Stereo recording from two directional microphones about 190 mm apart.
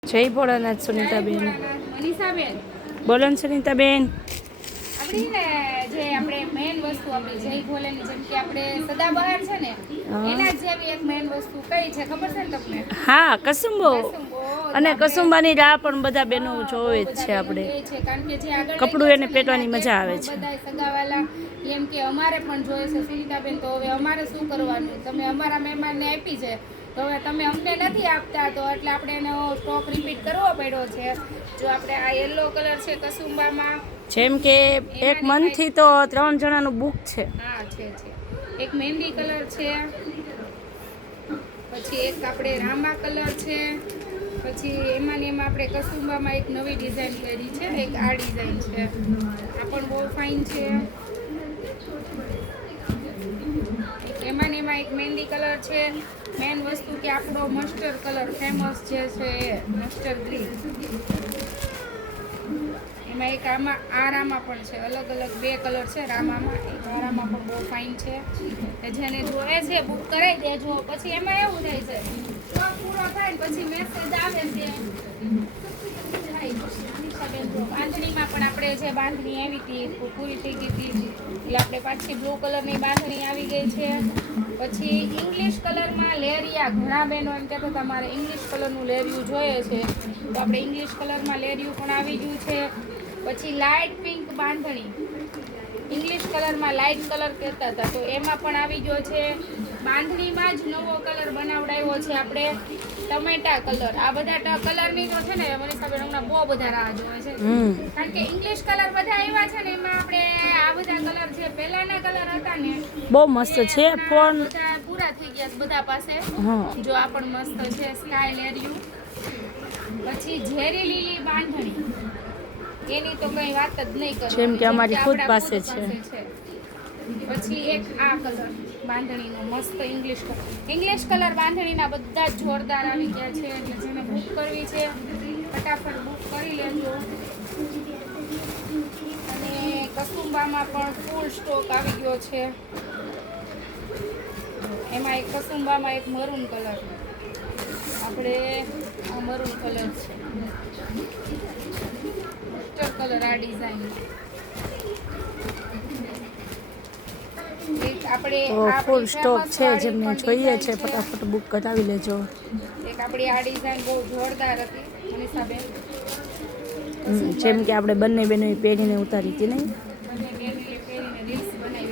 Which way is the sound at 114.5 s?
65° right (ahead or behind).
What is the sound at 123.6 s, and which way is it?
A woman's voice, 45° right (ahead or behind).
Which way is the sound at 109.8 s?
55° right (ahead or behind).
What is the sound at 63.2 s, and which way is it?
A woman's voice, 60° right (ahead or behind).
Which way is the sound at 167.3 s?
15° left (ahead or behind).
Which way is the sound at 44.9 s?
55° right (ahead or behind).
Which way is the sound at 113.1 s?
30° left (ahead or behind).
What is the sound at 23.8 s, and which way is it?
Speech, 20° right (ahead or behind).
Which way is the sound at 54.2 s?
60° right (ahead or behind).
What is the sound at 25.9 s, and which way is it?
Speech, 20° right (ahead or behind).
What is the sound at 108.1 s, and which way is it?
A woman's voice, 55° right (ahead or behind).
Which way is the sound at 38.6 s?
55° right (ahead or behind).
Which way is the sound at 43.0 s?
50° right (ahead or behind).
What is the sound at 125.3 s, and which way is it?
A man's voice, 25° left (ahead or behind).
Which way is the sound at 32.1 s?
50° right (ahead or behind).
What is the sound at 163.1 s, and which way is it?
A woman's voice, 40° right (ahead or behind).